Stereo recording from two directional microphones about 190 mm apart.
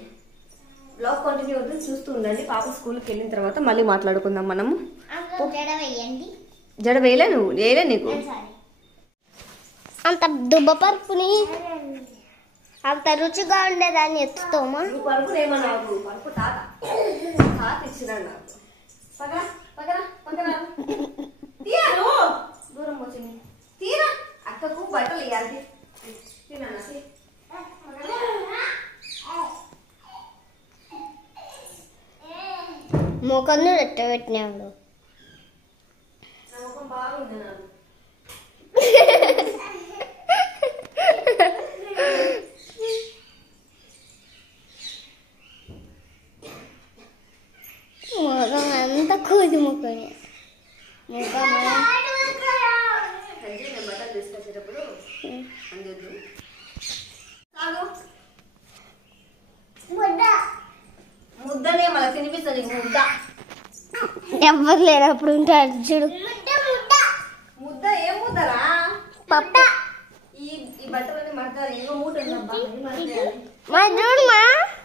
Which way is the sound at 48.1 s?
30° left (ahead or behind).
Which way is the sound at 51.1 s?
30° left (ahead or behind).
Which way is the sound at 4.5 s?
Centre (ahead or behind).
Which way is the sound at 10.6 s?
20° left (ahead or behind).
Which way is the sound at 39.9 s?
10° left (ahead or behind).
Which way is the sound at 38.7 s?
25° left (ahead or behind).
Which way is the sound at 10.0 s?
10° left (ahead or behind).